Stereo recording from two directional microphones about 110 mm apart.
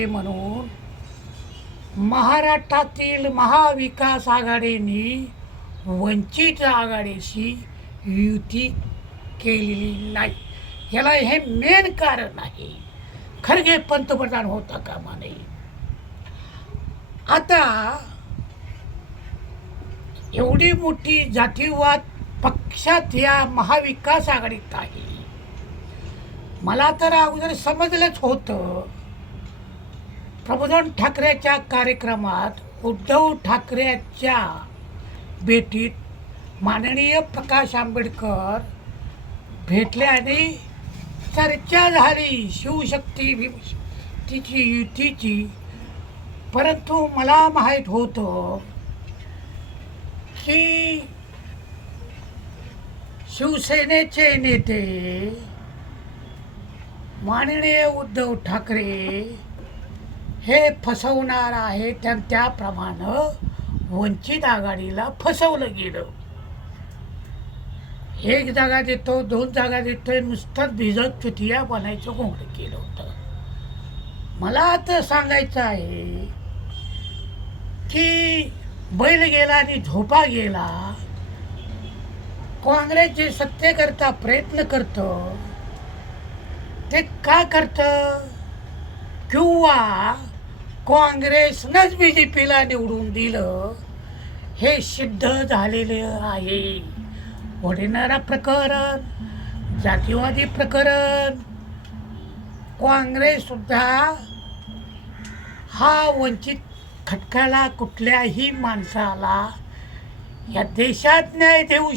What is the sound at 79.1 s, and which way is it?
A woman's voice, 40° left (ahead or behind).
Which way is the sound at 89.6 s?
45° left (ahead or behind).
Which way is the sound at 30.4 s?
45° left (ahead or behind).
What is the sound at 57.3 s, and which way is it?
A woman's voice, 50° left (ahead or behind).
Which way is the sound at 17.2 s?
40° left (ahead or behind).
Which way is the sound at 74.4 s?
40° left (ahead or behind).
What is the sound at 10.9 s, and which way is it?
A man's voice, 40° left (ahead or behind).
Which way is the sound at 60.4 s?
45° left (ahead or behind).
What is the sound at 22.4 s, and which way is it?
Speech, 40° left (ahead or behind).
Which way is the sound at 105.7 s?
45° left (ahead or behind).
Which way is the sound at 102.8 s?
40° left (ahead or behind).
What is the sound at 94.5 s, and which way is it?
A woman's voice, 45° left (ahead or behind).